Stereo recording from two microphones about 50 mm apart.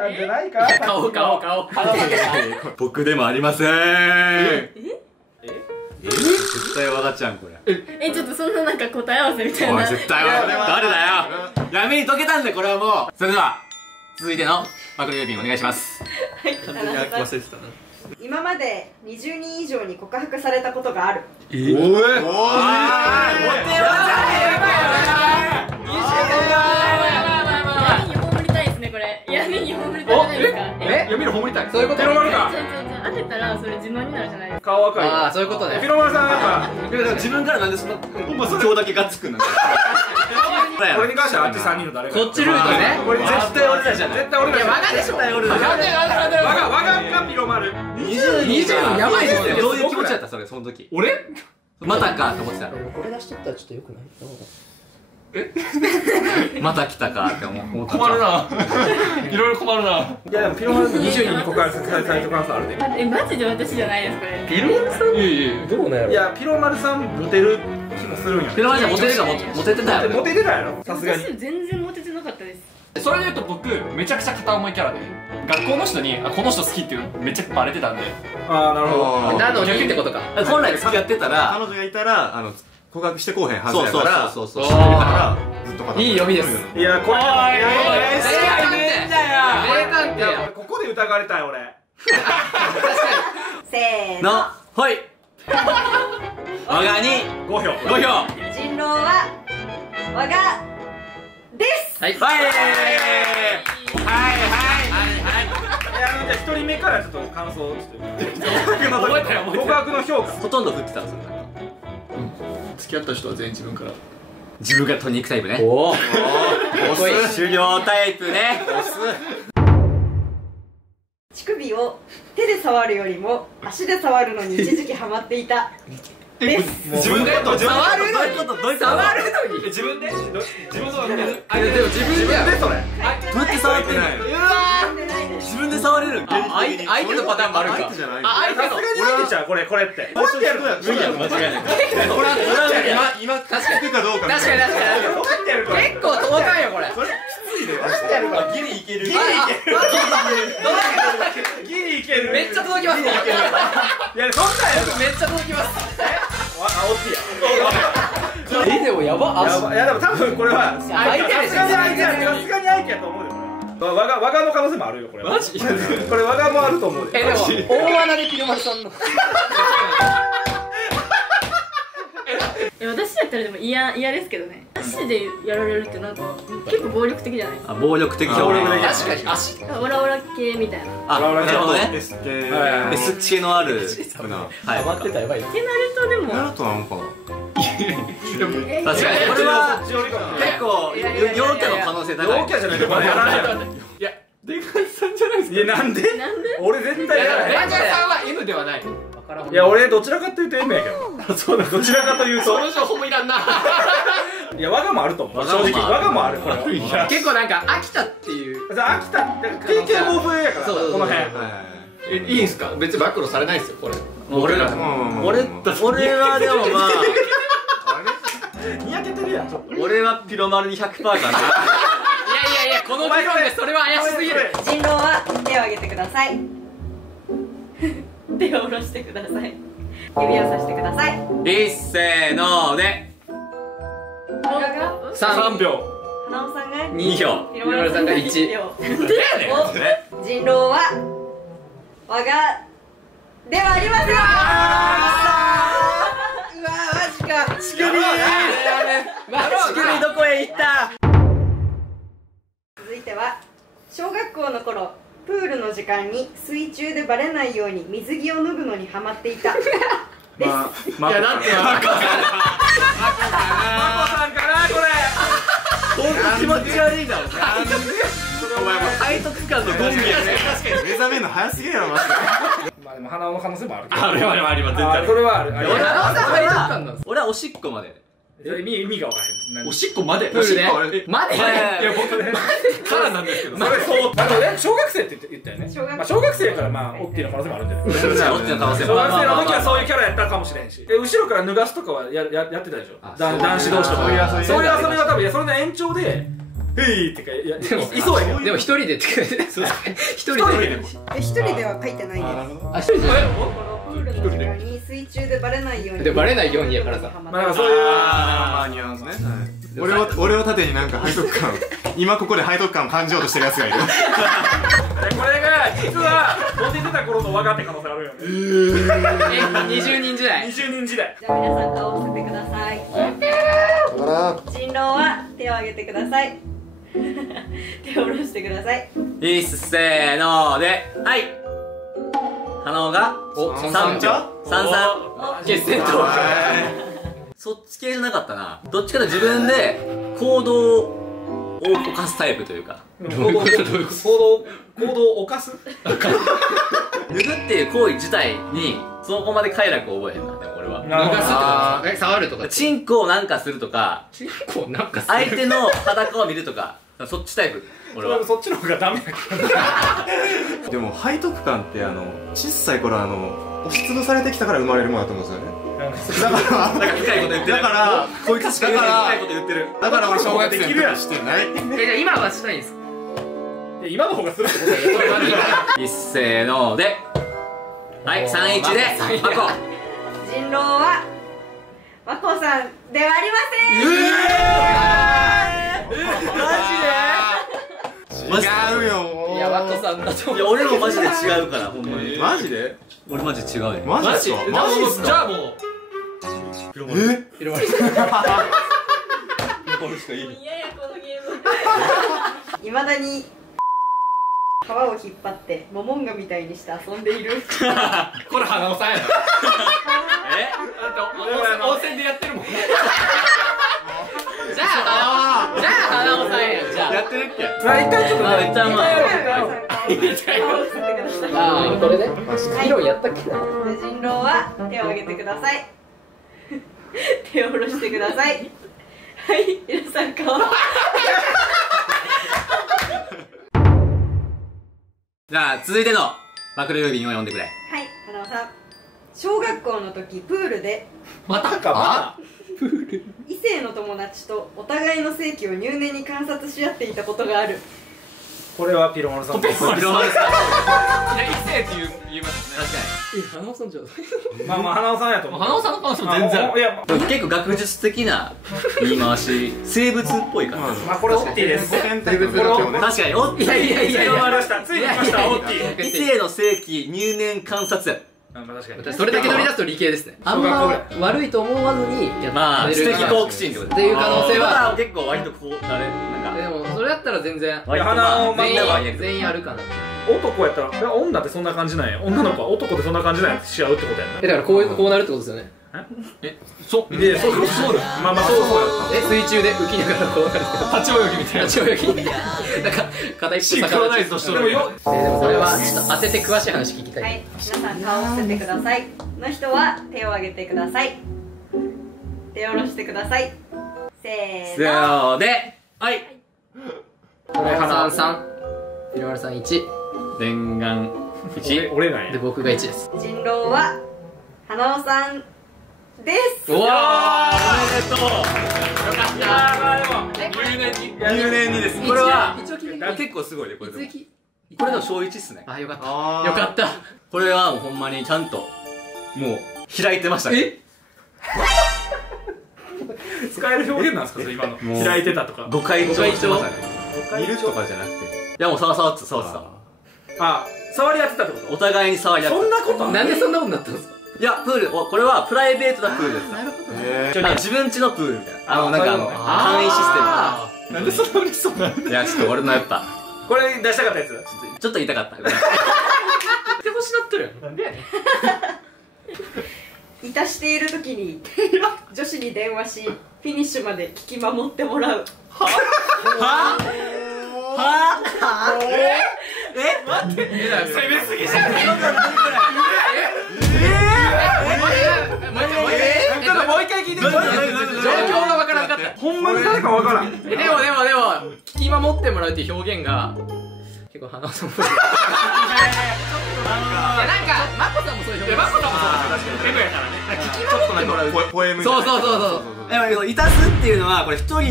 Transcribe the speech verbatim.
じゃないか。顔顔顔。僕でもありません。え？え？絶対和田ちゃんこれ。え、ちょっとそんななんか答え合わせみたいな。おい絶対誰だよ。闇に溶けたんだこれはもう。それでは続いての暴露郵便お願いします。はい。忘れてたな。今までにじゅうにん以上に告白されたことがある。えー、おいおいおいおいやばいやばい闇に葬りたいですねこれ。闇に葬りたいじゃないですか。え闇に葬りたいそういうこと。ピロマルか当てたらそれ自慢になるじゃないですか。顔赤い。ああそういうことね。ピロマルさんやっぱ自分からなんでそんな今日だけがっつくんなんこれに関してはあっちさんにんの誰かそっちルートね。これ絶対俺たちじゃない。絶対俺たち。いや我がでしょ。絶対俺たち。我が我がかピロマルにじゅうにじゅうやばいですよ。どういう気持ちだったそれその時。俺またかって思ってた。これ出しとったらちょっとよくない？えまた来たかって思った。困るな。いろいろ困るな。いやでもピロマルにじゅうにんに告白された可能性あるで。えマジで私じゃないですこれ。ピロマルさん？いやいやどうなんやろ。いやピロマルさんモテる気もするんや。ピロマルさんモテるかモテてたやろ。モテてたやろ。さすがに。私全然モテてなかったです。それで言うと僕めちゃくちゃ片思いキャラで学校の人にあこの人好きっていうのめっちゃバレてたんで。ああなるほど。なのにってことか。本来付き合ってたら彼女がいたらあの告白してこうへんはずやからそうそうそうそうずっといい読みです。いやこれここで疑われたい俺。せーのほい我がにごひょうごひょう人狼は我がですはいはいはいはいじゃあひとりめからちょっと感想をちょっと告白の評価ほとんど振ってたんですよ。付き合った人は全員自分から自分から取りに行くタイプね。おお終了タイプね。押す乳首を手で触るよりも足で触るのに一時期ハマっていたです。自分で触るのに触るのに自分で自分であでも自分でそれどうやって触ってんの。うわ自分で触れる。相手のパターンもあるか。相手じゃない。あ相手の俺相手ちゃうこれこれってこうやってやるの無理やろ間違いない。今今確かにかどうか確かに確かに結構遠かいよこれ。それきついでギリいける。ギリいけるギリいける。めっちゃ届きます。いやそんなんやめっちゃ届きます。あおってやえでもやば。いやでも多分これは相手でさすがに相手やと思う。 我が我がの可能性もあるよこれ。マジ？これ我がもあると思う。えでも大穴でピノマルさんの。え私だったらでも嫌嫌ですけどね。足でやられるってなんか結構暴力的じゃないですか。あ暴力的。暴力的。確かに足。オラオラ系みたいな。あなるほどね。S 系。S 系のある。はい。待ってたやばい。ってなるとでも。なるとなんか。確かにこれは結構陽キャの可能性高い。陽キャじゃないとこれやらない。いや出川さんじゃないですか。いやなんで？なんで？俺絶対やらない。出川さんは M ではない。いや俺どちらかというと M やけど。そうだどちらかというと。その情報もいらんな。いや我がもあると思う。正直我がもある。これ結構なんか飽きたっていう。飽きたって経験豊富やからこの辺。いいんすか？別に暴露されないですよこれ。俺ら俺俺はでもまあ。にやけてるやん。俺はピロマルに ひゃくパーセント かな。いやいやいやこの議論でそれは怪しすぎる。人狼は手を挙げてください。手を下ろしてください。指をさしてください。いっせーのでさんびょう。花尾さんがにひょう。ピロマルさんがいち。人狼は我がではありません。うわマジか。ちくみちくみどこへ行った。続いては小学校の頃プールの時間に水中でバレないように水着を脱ぐのにハマっていた。です。いやだってマコさんかなこれ。本当気持ち悪いだろ。お前も背徳感のゴンビやね。確かに目覚めるの早すぎるやろマジで。まあでも鼻の可能性もあるけど。あれはあります。絶対それはある。俺はおしっこまで。意味が分からへん。おしっこまで。おしっこまで。いや僕からなんですけど。それそう。あとね小学生って言ったよね。まあ小学生からまあオッティの可能性もあるんじゃない。オッティの可能性も。小学生の時はそういうキャラやったかもしれんし。後ろから脱がすとかはやややってたでしょ。男子同士とか。そういう遊びは多分いやそれの延長で。へいってかいやでもいそうや。でも一人でって一人で一人では書いてないです。あ一人で。 中でバレないようにでバレないようにやからさ、まあそういうまあニュアンスね。俺を俺を盾になんか背徳感今ここで背徳感を感じようとしてるやつがいる。これが実はモテてた頃の我がって可能性あるよね。え、にじゅうにん時代。にじゅうにん時代。じゃあ皆さん顔を伏せてください。人狼は手を挙げてください。手を下ろしてください。いっせーので、はい。花がさんびょうさんさん決戦闘。そっち系じゃなかったな。どっちかと自分で行動を犯すタイプというか、行動行動行動を犯す脱ぐっていう行為自体にそこまで快楽を覚えへんな。でも俺は脱がすってことですか？触るとかチンコをなんかするとか、チンコをなんかする、相手の裸を見るとか、そっちタイプ。俺はそっちの方がダメだけど。でも背徳感ってあの小さい頃あの押しつぶされてきたから生まれるものだと思うんですよね。だからだから深いこと言ってる。だからこいつしか深いこと言ってる。だから俺小学生の時してない。え、じゃあ今はしたいんですか？今の方がするってことだよ。一せーので、はい、さんいちでマコ。人狼はマコさんではありません。えー、マジで？違うよ。いや、マコさんだと。いや、俺もマジで違うから、ほんまに。マジで？俺マジ違うよ。マジですか？マジですか？じゃあもう。え？広まり。残るしかいい。いやいや、このゲーム。いまだに。皮を引っ張ってモモンガみたいにして遊んでいる。これ花尾さんやな。え？だって温泉でやってるもん。じゃあじゃあ花尾さんや。じゃあやってるっけ？まあ一回ちょっと一旦まあああこれで色やったっけ？人狼は手を挙げてください。手を下ろしてください。はい、皆さん顔。じゃあ続いての暴露郵便を読んでくれ。はい、花尾さん。小学校の時プールでまたかまたプール異性の友達とお互いの性器を入念に観察し合っていたことがある。これはピロマルさん。ピロマルさん。いや、異性って言いますね。確かに。え、花尾さんじゃまあまあ花尾さんやと思う。花尾さんの話も全然。いや結構学術的な言い回し、生物っぽい感じ。まあこれオッティです。確かにオッティ。いやいやいやいや。ついに来ましたオッティ。異性の性器入念観察。確かにそれだけ取り出すと理系ですね。あんま悪いと思わずにまあ知的好奇心っていう可能性は結構割とこうあれなんかでもそれだったら全然鼻を全員全員あるかな。男やったら女ってそんな感じなんや。女の子は男ってそんな感じなんやし合うってことやな。えだからこうこうなるってことですよね。えそうでそうそうだ。まあまあそうそうやった。え水中で浮きながらこうなる立ち泳ぎみたいな。立ち泳ぎみたいな。なんか片一方魚ナイズとしてるよ。でもそれはちょっと当てて詳しい話聞きたい。はい、皆さん顔を伏せてください。の人は手を挙げてください。手を下ろしてください。せーので、はい。花尾さん、ひろまるさんいち、念願いち、折れないで僕がいちです。人狼は花尾さんです。うわー、おめでとう。よかった。まあでも入念に入念にです。これは結構すごいねこれ。これの小一っすね。あ、よかった。よかった。これはもうほんまにちゃんともう開いてましたね。え？使える表現なんですか今の。開いてたとか。誤解誤解してましたね。見るとかじゃなくて。いやもう触って触ってた。あ、触り合ってたってこと？お互いに触り合ってた。そんなこと？なんでそんなことになったんですか？いや、プール、これはプライベートなプールです。なるほどね。自分家のプールみたいな。あの、なんかあの、簡易システム。なんでそんな嬉しそうなんだ。いや、ちょっと俺のやっぱ。これ出したかったやつ？ちょっと言いたかった。手欲しなっとるやん。なんでやねん。いたしている時に、女子に電話し、フィニッシュまで聞き守ってもらう。は？は？は？え？え？待って。攻めすぎじゃん。もう一回聞いてください。状況がわからんかった。ほんまに誰かわからん。でもでもでも聞き守ってもらうっていう表現が結構鼻をそむ。なんかマコさんもそういう表現。マコさんもそうですよ。確かに。やからね。聞き守ってもらう。ポエム。そうそうそうそう。でもいたすっていうのはこれ一人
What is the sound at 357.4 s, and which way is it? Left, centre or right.
Music, centre.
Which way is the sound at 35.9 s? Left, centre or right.
Left.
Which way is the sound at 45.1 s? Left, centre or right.
Centre.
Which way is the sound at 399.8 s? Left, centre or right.
Centre.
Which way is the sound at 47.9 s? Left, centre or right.
Centre.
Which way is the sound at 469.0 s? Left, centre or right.
Centre.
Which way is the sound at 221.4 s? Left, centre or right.
Left.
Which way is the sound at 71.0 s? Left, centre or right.
Centre.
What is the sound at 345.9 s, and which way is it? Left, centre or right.
Laughter, left.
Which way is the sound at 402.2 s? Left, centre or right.
Right.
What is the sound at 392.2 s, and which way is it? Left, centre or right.
Speech, left.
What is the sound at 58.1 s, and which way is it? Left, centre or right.
Speech, centre.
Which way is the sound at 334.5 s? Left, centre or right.
Centre.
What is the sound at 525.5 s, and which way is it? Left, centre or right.
Speech, centre.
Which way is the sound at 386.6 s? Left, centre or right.
Left.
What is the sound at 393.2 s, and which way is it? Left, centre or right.
Speech, centre.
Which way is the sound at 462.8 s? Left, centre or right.
Centre.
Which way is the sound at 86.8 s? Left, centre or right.
Left.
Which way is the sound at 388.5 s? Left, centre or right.
Left.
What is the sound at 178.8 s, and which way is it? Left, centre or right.
Speech, right.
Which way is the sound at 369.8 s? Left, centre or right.
Left.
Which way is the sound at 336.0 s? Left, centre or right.
Left.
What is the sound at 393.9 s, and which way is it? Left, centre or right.
Speech, left.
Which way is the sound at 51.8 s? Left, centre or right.
Centre.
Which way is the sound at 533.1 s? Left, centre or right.
Left.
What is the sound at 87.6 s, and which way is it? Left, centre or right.
Speech, centre.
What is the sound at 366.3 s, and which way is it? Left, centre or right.
Speech, left.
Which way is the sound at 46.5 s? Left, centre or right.
Left.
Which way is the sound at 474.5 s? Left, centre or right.
Centre.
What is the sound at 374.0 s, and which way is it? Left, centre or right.
Speech, left.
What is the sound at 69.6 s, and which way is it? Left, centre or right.
Speech, centre.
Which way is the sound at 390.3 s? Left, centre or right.
Centre.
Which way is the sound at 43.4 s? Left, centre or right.
Left.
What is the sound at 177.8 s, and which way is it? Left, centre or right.
Speech, centre.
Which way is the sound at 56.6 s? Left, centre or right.
Centre.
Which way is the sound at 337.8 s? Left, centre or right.
Centre.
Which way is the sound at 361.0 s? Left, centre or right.
Left.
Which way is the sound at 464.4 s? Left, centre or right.
Left.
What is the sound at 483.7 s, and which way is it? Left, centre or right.
Speech, centre.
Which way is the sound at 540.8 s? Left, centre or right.
Centre.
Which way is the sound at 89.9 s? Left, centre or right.
Centre.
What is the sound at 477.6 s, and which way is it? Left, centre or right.
A man's voice, centre.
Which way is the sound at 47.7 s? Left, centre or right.
Centre.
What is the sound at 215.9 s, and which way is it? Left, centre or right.
Speech, centre.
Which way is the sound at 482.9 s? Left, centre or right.
Left.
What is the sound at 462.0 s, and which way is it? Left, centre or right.
A man's voice, left.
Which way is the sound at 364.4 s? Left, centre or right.
Left.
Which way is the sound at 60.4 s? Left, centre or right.
Centre.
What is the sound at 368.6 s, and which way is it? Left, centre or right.
Speech, left.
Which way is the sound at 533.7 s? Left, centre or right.
Left.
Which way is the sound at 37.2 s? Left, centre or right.
Centre.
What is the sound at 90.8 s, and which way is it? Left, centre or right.
A man's voice, left.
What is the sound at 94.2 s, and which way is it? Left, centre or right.
Speech, centre.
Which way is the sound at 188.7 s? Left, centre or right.
Centre.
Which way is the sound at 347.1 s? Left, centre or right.
Centre.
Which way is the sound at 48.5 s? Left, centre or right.
Centre.